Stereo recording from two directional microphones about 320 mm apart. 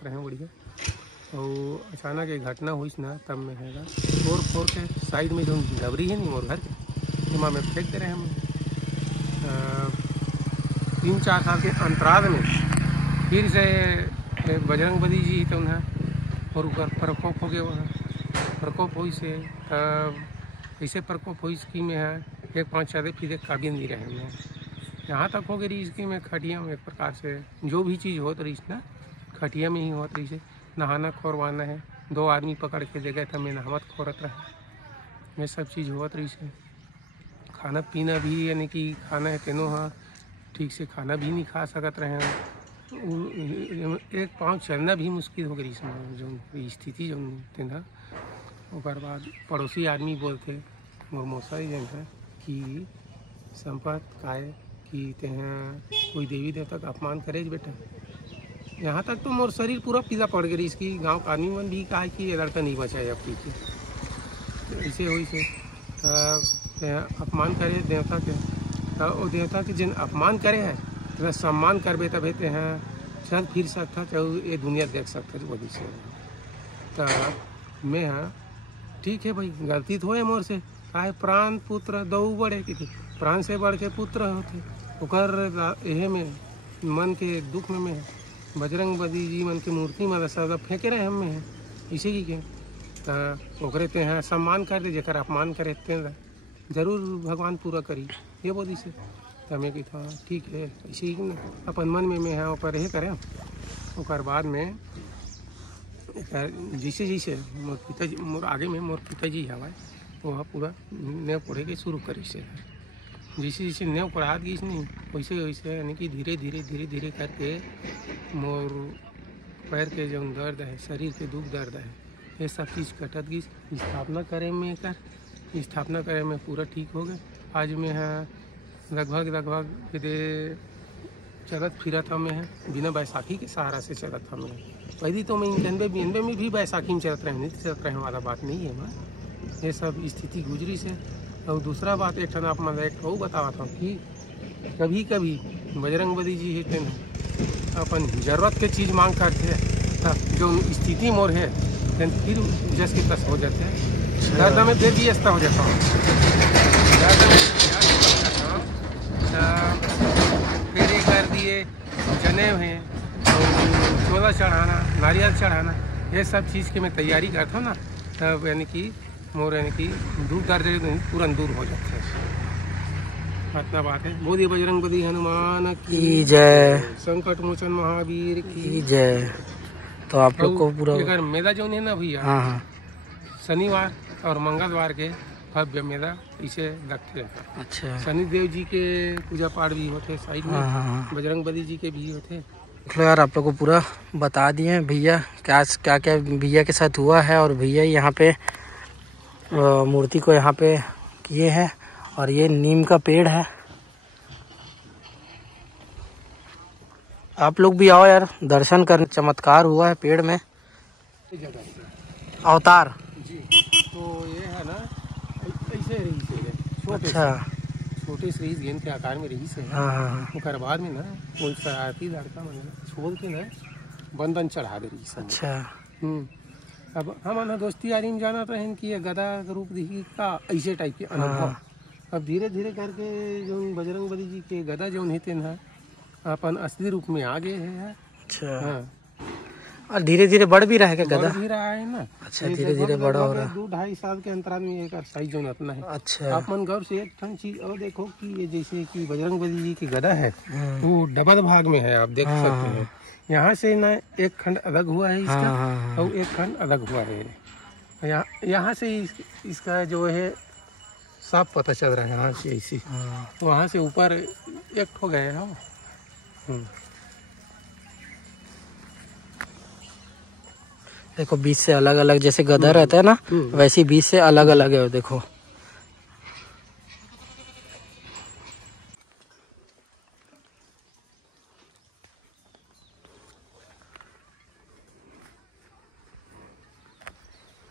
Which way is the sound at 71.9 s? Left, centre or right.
Right.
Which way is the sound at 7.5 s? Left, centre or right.
Left.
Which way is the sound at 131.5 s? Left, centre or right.
Centre.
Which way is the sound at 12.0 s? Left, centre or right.
Centre.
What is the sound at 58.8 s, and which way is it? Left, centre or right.
Speech, right.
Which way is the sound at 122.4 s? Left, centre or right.
Centre.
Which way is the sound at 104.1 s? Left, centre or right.
Centre.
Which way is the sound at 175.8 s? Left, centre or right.
Centre.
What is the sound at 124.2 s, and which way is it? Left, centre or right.
Speech, centre.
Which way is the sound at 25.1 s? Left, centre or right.
Centre.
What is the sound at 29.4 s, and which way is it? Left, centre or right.
Speech, centre.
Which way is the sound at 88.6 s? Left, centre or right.
Right.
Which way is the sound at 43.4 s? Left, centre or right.
Centre.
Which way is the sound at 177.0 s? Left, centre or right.
Right.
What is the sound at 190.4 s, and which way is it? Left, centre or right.
Speech, centre.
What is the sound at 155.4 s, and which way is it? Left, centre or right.
Vehicle, left.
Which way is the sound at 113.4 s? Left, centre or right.
Centre.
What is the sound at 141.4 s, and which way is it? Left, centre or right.
Speech, centre.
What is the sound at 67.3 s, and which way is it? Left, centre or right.
Speech, right.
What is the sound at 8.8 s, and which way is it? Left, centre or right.
Vehicle, left.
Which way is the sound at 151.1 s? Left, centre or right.
Centre.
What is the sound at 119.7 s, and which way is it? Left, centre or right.
Speech, centre.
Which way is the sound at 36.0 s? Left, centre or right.
Centre.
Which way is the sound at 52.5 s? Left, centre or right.
Right.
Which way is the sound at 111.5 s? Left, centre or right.
Centre.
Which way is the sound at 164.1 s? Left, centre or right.
Centre.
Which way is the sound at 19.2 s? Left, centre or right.
Centre.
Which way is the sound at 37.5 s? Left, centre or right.
Centre.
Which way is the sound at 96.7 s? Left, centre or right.
Right.